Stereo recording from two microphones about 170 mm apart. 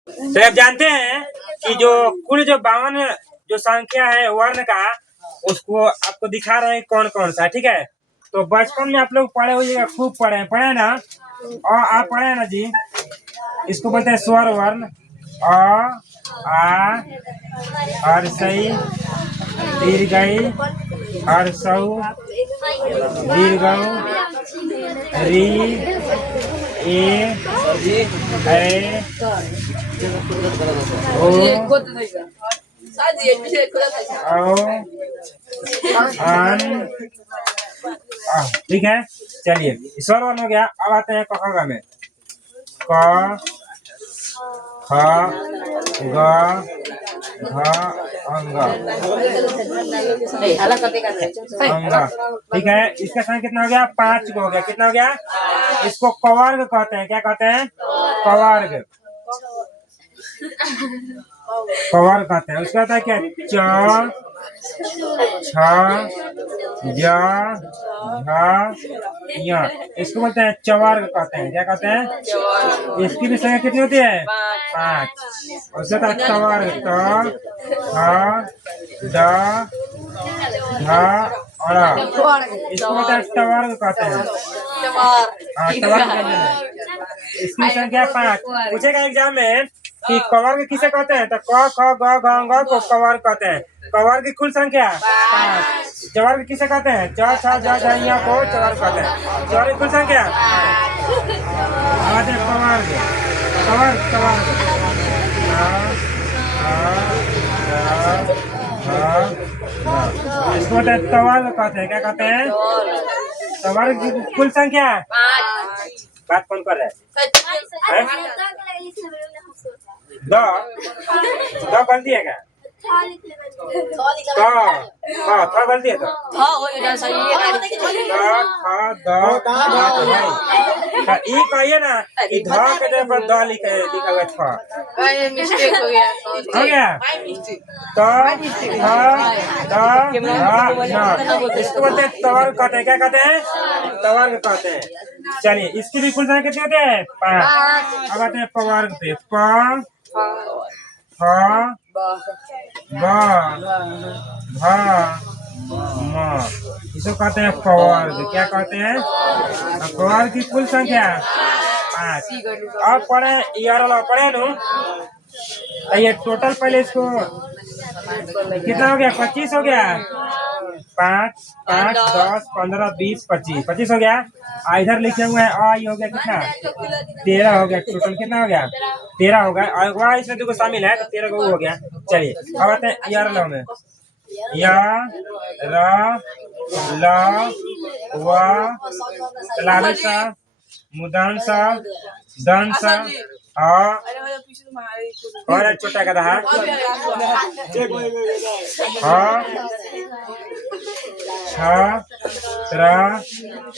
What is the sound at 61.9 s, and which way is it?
Speech, 5° right (ahead or behind).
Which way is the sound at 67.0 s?
10° right (ahead or behind).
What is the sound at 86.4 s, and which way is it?
Speech, 40° right (ahead or behind).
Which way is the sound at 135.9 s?
5° left (ahead or behind).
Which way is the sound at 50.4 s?
10° right (ahead or behind).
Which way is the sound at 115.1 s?
Centre (ahead or behind).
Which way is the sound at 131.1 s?
20° right (ahead or behind).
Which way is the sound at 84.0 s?
25° right (ahead or behind).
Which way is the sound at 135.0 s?
5° left (ahead or behind).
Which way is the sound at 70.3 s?
5° right (ahead or behind).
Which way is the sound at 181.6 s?
15° right (ahead or behind).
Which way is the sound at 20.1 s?
10° right (ahead or behind).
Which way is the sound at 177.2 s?
Centre (ahead or behind).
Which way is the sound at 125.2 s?
20° left (ahead or behind).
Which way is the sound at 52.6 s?
5° right (ahead or behind).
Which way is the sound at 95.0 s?
25° right (ahead or behind).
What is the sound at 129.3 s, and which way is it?
Speech, 30° right (ahead or behind).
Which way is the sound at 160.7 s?
Centre (ahead or behind).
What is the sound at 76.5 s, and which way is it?
Speech, 15° right (ahead or behind).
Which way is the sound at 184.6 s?
15° right (ahead or behind).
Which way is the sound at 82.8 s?
5° right (ahead or behind).